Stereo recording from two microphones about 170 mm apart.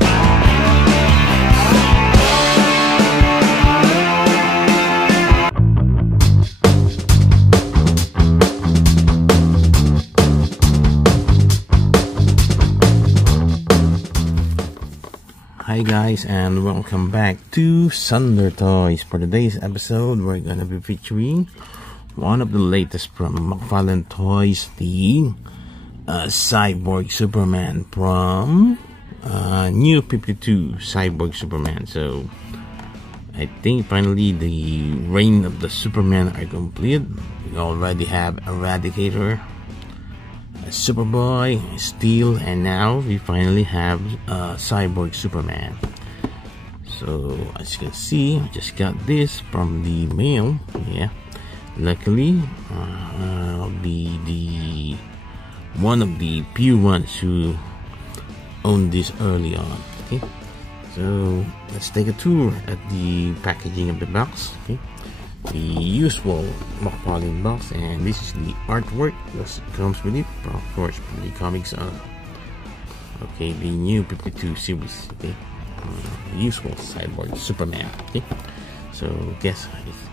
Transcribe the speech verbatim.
Hi guys, and welcome back to Sunder Toys. For today's episode, we're gonna be featuring one of the latest from McFarlane Toys, the uh, Cyborg Superman from uh, New fifty-two Cyborg Superman. So I think finally the reign of the Superman are complete. We already have Eradicator, Superboy, Steel, and now we finally have uh, Cyborg Superman. So as you can see, I just got this from the mail. Yeah, luckily uh, I'll be the one of the few ones who owned this early on. Okay, so let's take a tour at the packaging of the box. Okay, the usual McFarlane box, and this is the artwork that comes with it, of course, from the comics are okay, the New fifty-two series. Okay, uh, usual Cyborg Superman. Okay, so guess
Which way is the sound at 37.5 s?
15° left (ahead or behind).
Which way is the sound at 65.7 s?
30° left (ahead or behind).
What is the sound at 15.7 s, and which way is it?
Speech, 10° left (ahead or behind).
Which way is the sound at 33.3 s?
10° left (ahead or behind).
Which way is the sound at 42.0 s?
25° left (ahead or behind).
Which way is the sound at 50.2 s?
30° left (ahead or behind).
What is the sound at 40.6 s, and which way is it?
Speech, 30° left (ahead or behind).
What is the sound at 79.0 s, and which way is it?
Speech, 15° left (ahead or behind).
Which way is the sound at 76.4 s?
20° left (ahead or behind).